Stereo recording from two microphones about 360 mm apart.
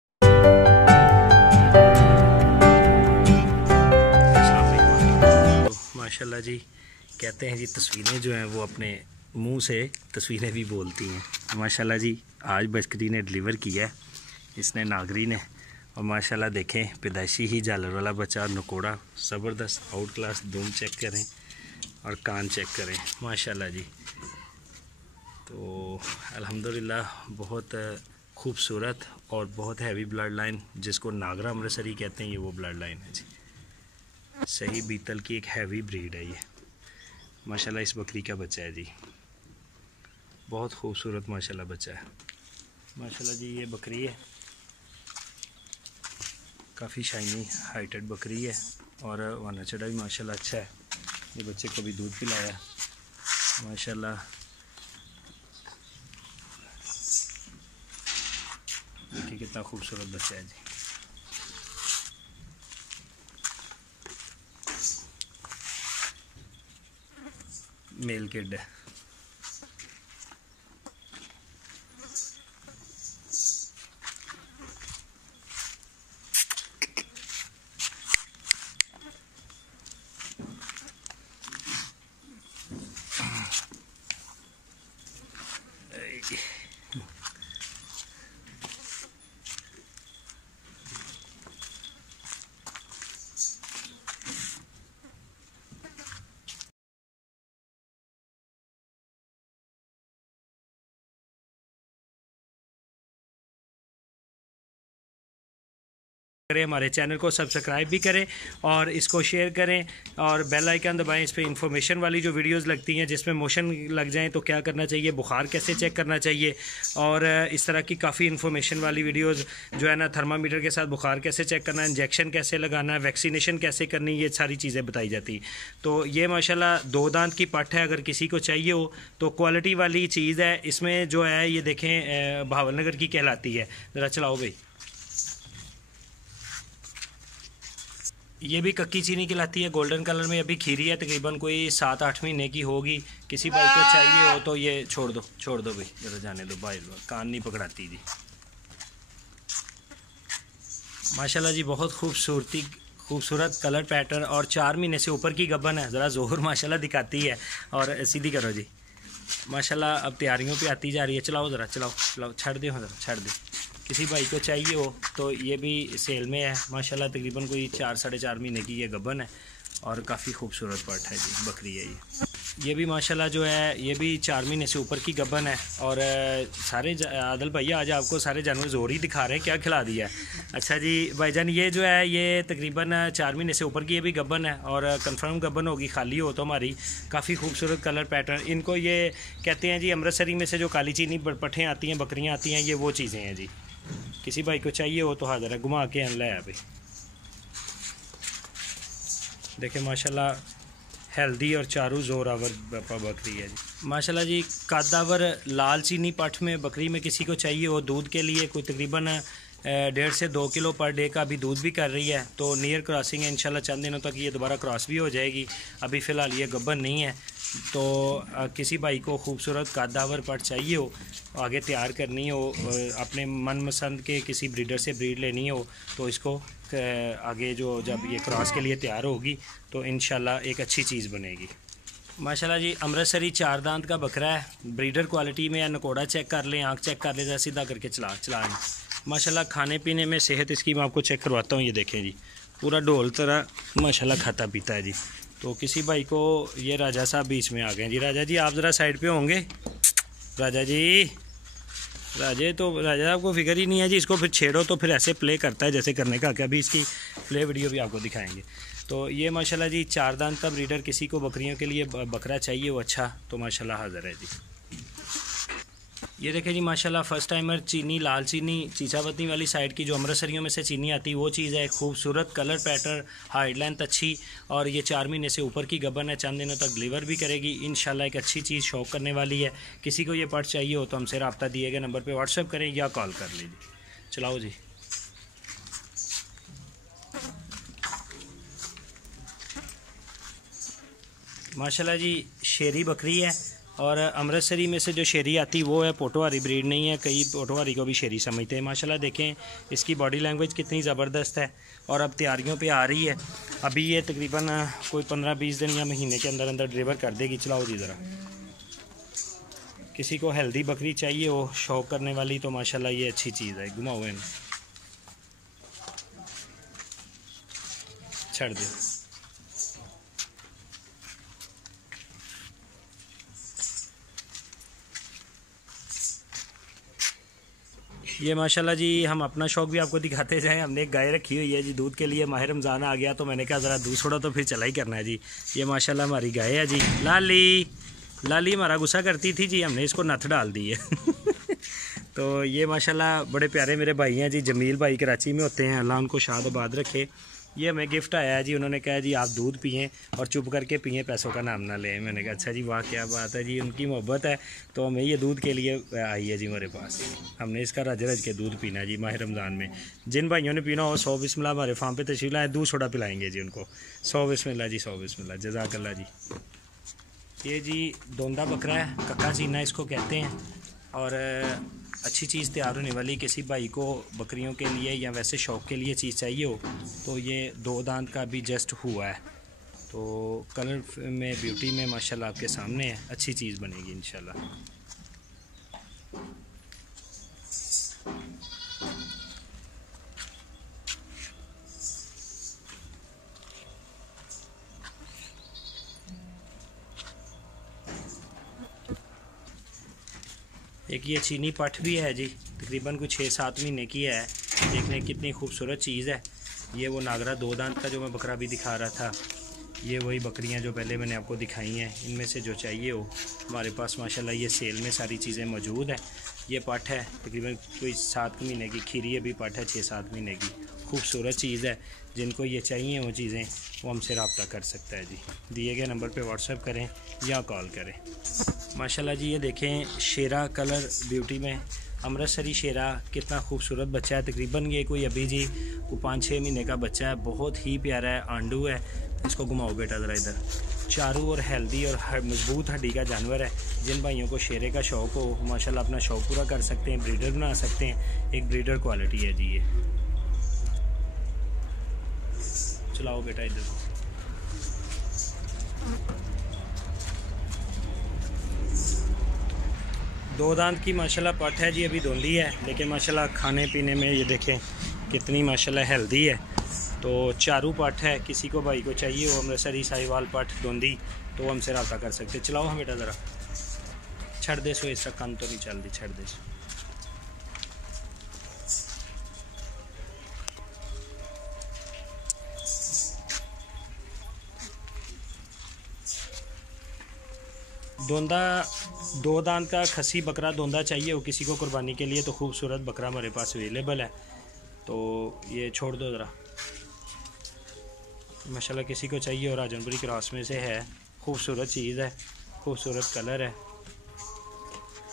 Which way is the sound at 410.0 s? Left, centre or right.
Centre.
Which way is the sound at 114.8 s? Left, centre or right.
Centre.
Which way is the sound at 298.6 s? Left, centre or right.
Centre.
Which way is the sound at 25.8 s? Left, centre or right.
Centre.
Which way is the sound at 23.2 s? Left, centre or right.
Centre.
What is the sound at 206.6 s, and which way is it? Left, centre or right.
Speech, centre.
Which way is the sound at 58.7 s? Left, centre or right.
Centre.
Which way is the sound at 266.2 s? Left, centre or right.
Centre.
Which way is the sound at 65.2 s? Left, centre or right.
Centre.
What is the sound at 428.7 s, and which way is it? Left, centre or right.
Speech, centre.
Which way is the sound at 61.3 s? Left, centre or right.
Centre.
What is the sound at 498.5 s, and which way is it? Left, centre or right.
Speech, centre.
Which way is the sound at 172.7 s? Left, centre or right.
Centre.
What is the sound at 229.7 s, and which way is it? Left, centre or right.
Speech, centre.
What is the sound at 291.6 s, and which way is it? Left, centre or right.
Speech, centre.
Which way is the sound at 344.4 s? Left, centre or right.
Centre.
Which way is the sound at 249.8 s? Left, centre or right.
Centre.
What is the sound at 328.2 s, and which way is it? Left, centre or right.
A man's voice, centre.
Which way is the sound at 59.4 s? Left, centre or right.
Centre.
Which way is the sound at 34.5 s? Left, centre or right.
Centre.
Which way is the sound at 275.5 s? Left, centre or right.
Centre.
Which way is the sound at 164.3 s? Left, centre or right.
Centre.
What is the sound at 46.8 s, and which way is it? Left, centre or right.
Speech, centre.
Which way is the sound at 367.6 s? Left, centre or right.
Centre.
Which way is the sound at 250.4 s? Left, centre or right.
Centre.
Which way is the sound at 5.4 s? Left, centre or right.
Centre.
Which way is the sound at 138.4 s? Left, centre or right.
Centre.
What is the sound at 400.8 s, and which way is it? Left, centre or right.
Speech, centre.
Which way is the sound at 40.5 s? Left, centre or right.
Centre.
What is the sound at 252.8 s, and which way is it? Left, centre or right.
Speech, centre.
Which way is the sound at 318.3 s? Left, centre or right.
Centre.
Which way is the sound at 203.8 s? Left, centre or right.
Centre.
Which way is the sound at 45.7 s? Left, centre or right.
Centre.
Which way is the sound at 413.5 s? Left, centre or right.
Centre.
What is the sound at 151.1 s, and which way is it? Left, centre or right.
Speech, centre.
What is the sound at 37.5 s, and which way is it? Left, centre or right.
Speech, centre.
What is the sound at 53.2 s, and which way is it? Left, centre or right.
Zipper, centre.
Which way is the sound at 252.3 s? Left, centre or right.
Centre.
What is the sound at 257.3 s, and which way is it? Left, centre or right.
Speech, centre.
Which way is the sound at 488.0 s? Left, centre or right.
Centre.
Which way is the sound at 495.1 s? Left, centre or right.
Centre.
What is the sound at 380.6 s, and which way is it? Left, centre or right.
Speech, centre.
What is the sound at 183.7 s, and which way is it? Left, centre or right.
Speech, centre.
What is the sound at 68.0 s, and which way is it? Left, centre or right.
Speech, centre.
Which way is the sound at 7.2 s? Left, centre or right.
Centre.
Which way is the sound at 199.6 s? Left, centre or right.
Centre.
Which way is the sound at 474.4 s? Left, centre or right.
Centre.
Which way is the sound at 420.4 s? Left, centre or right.
Centre.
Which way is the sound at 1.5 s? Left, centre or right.
Centre.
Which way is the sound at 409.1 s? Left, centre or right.
Centre.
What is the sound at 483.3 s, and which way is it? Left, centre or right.
Music, centre.